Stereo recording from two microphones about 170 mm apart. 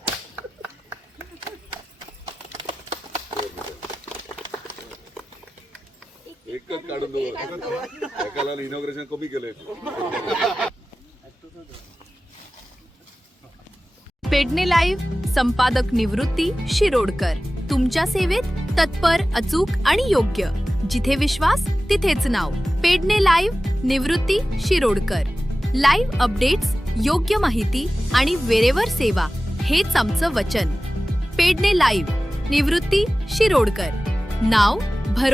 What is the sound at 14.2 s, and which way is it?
Speech, centre (ahead or behind).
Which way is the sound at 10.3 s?
Centre (ahead or behind).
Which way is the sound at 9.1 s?
15° right (ahead or behind).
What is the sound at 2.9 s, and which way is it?
Horse, 30° right (ahead or behind).